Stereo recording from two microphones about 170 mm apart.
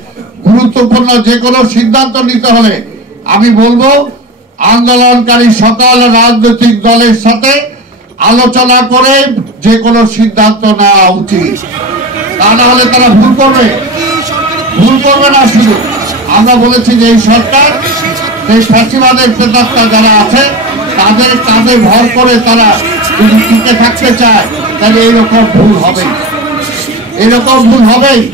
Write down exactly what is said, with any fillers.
গুরুত্বপূর্ণ যে কোনো সিদ্ধান্ত নিতে হলে আমি বলবো আন্দোলনকারী সকল রাজনৈতিক দলের সাথে আলোচনা করে যে কোনো সিদ্ধান্ত নেওয়া উচিত। তা না হলে তারা ভুল করবে, ভুল করবে না। শুধু আমরা বলেছি যে এই সরকার এই ফ্যাসিবাদের প্রেতাত্মা যারা আছে তাদের কাঁধে ভর করে তারা যদি টিকে থাকতে চায় তাহলে এইরকম ভুল হবে, এরকম ভুল হবেই।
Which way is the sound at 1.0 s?
50° right (ahead or behind).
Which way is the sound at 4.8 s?
50° right (ahead or behind).